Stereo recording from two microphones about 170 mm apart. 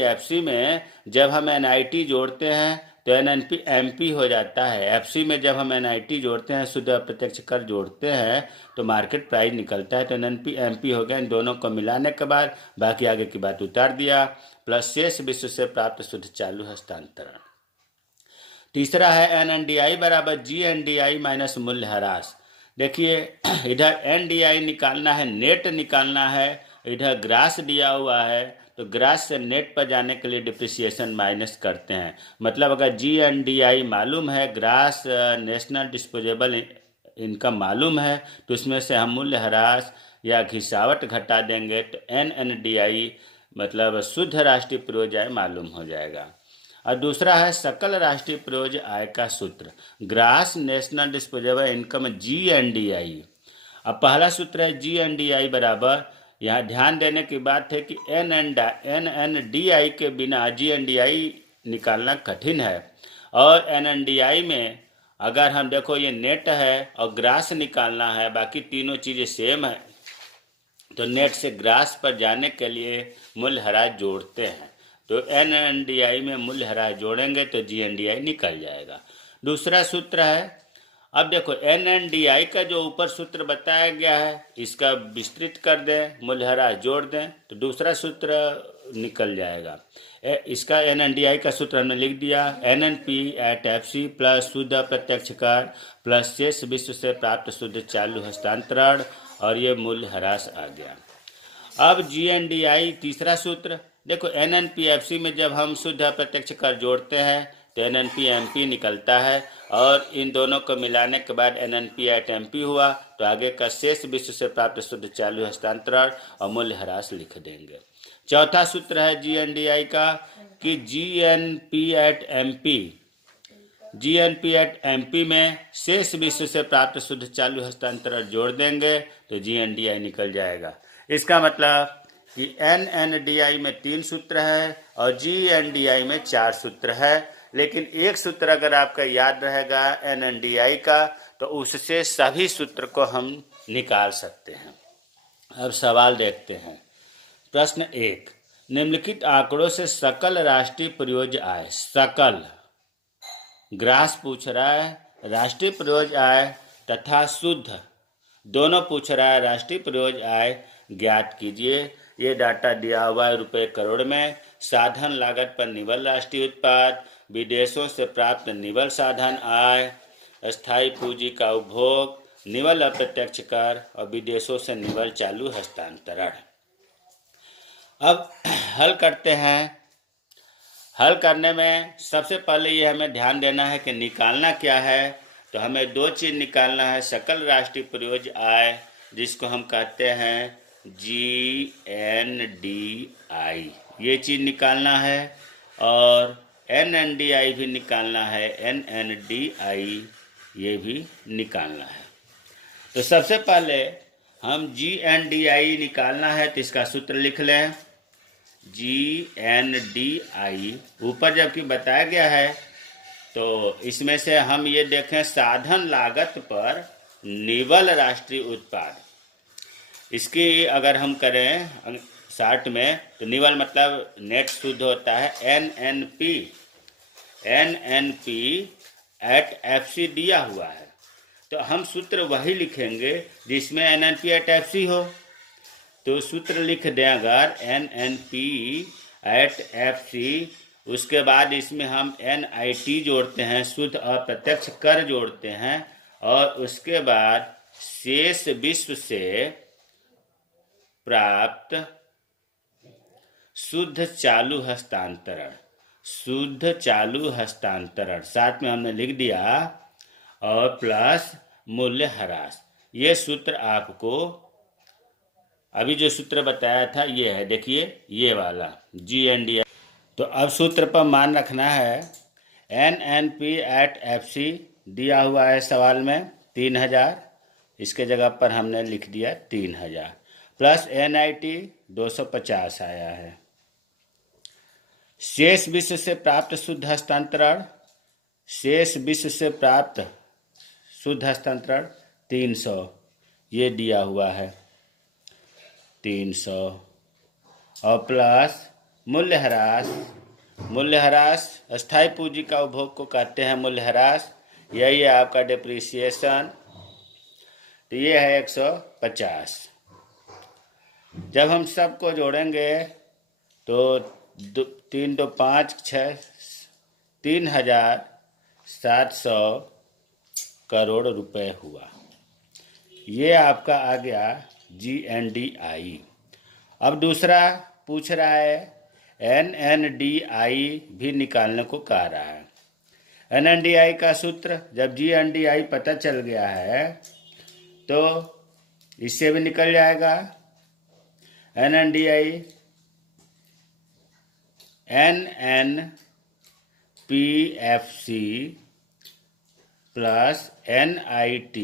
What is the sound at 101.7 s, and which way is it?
Speech, 35° left (ahead or behind).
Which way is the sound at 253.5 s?
50° left (ahead or behind).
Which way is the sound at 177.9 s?
40° left (ahead or behind).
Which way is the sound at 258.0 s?
45° left (ahead or behind).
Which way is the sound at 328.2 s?
50° left (ahead or behind).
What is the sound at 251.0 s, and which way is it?
Speech, 50° left (ahead or behind).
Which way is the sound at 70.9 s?
35° left (ahead or behind).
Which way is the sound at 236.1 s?
50° left (ahead or behind).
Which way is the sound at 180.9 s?
30° left (ahead or behind).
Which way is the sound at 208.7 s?
55° left (ahead or behind).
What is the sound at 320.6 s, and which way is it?
Speech, 45° left (ahead or behind).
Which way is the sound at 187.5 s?
45° left (ahead or behind).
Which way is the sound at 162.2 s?
15° left (ahead or behind).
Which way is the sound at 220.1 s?
45° left (ahead or behind).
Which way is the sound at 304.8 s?
45° left (ahead or behind).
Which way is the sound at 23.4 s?
30° left (ahead or behind).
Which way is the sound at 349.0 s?
55° left (ahead or behind).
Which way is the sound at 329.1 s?
50° left (ahead or behind).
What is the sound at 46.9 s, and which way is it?
Speech, 30° left (ahead or behind).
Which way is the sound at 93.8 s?
35° left (ahead or behind).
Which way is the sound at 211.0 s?
55° left (ahead or behind).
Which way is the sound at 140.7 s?
20° left (ahead or behind).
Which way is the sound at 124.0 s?
35° left (ahead or behind).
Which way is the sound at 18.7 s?
30° left (ahead or behind).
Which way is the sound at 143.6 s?
35° left (ahead or behind).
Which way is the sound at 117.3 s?
35° left (ahead or behind).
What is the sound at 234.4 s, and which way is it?
Speech, 50° left (ahead or behind).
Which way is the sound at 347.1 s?
50° left (ahead or behind).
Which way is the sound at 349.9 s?
55° left (ahead or behind).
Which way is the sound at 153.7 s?
30° left (ahead or behind).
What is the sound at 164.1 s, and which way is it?
Speech, 40° left (ahead or behind).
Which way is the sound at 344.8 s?
50° left (ahead or behind).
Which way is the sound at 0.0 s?
30° left (ahead or behind).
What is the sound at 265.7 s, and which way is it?
Speech, 45° left (ahead or behind).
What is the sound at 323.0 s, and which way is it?
Speech, 45° left (ahead or behind).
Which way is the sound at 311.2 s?
45° left (ahead or behind).